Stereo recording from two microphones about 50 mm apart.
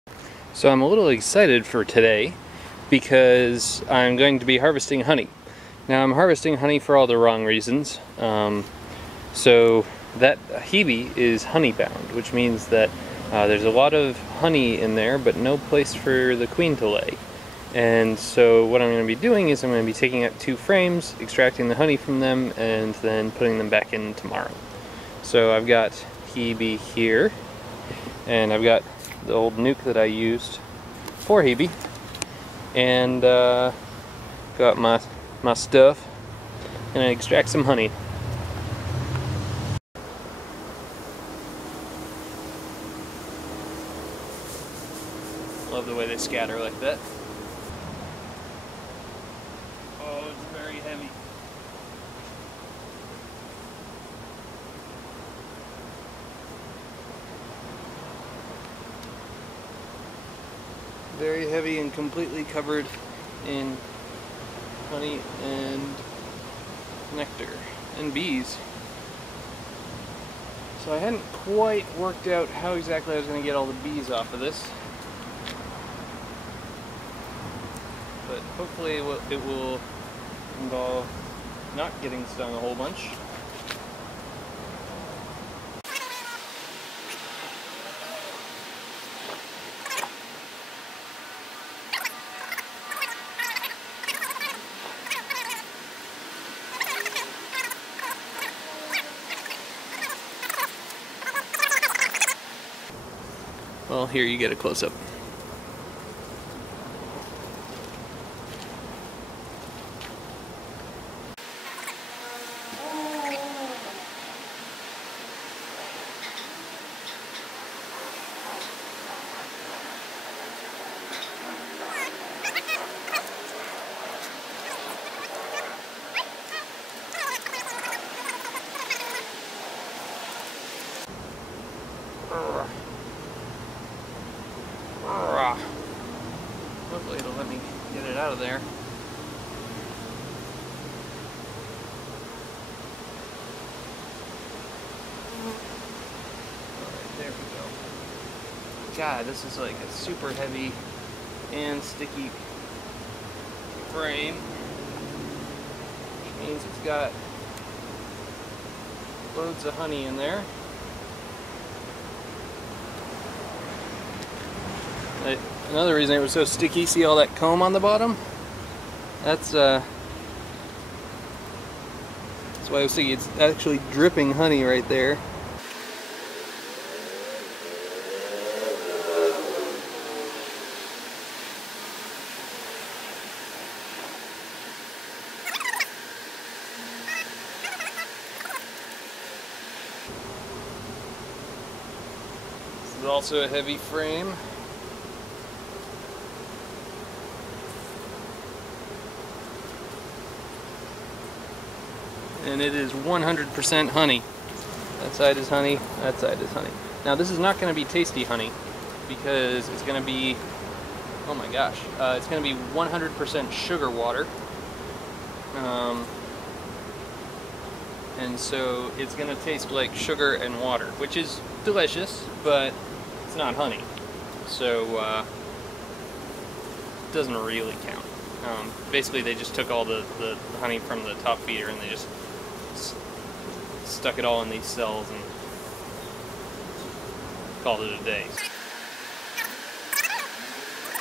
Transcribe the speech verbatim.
So I'm a little excited for today because I'm going to be harvesting honey. Now I'm harvesting honey for all the wrong reasons. Um, so that Hebe is honey bound, which means that uh, there's a lot of honey in there but no place for the queen to lay. And so what I'm going to be doing is I'm going to be taking out two frames, extracting the honey from them, and then putting them back in tomorrow. So I've got Hebe here, and I've got the old nuke that I used for Hebe, and uh, got my, my stuff, and I extract some honey. Love the way they scatter like that. Oh, it's very heavy. Very heavy and completely covered in honey and nectar and bees. So I hadn't quite worked out how exactly I was going to get all the bees off of this, but hopefully it will, it will involve not getting stung a whole bunch. Well, here you get a close-up. Hopefully it'll let me get it out of there. Alright, there we go. God, this is like a super heavy and sticky frame, which means it's got loads of honey in there. I, Another reason it was so sticky, see all that comb on the bottom? That's uh that's why I was thinking it's actually dripping honey right there. This is also a heavy frame. And it is one hundred percent honey. That side is honey, that side is honey. Now this is not going to be tasty honey because it's going to be, oh my gosh, uh, it's going to be one hundred percent sugar water. Um, and so it's going to taste like sugar and water, which is delicious, but it's not honey. So uh, it doesn't really count. Um, basically they just took all the, the honey from the top feeder and they just stuck it all in these cells and called it a day.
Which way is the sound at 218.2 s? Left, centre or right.
Centre.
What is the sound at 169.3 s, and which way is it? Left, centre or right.
Speech, centre.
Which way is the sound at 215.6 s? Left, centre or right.
Centre.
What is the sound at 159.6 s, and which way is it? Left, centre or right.
Speech, centre.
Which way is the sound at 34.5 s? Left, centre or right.
Centre.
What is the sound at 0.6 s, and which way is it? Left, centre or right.
Speech, centre.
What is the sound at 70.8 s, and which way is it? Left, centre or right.
Speech, left.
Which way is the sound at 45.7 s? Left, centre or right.
Centre.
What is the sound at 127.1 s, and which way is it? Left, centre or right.
Mouse, centre.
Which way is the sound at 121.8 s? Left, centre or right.
Centre.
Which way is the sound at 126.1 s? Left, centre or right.
Centre.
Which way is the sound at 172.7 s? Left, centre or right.
Left.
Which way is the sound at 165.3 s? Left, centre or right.
Centre.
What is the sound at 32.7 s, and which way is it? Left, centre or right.
Speech, left.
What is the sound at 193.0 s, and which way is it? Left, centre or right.
Speech, centre.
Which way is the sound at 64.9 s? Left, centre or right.
Centre.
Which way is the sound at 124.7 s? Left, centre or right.
Centre.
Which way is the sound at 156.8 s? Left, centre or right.
Centre.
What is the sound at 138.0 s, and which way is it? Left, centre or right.
Speech, centre.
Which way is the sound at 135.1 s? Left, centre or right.
Centre.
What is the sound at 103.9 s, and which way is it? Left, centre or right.
Speech, centre.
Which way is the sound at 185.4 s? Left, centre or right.
Centre.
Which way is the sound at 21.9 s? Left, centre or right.
Centre.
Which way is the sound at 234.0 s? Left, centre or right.
Centre.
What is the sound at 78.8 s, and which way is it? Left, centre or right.
Speech, centre.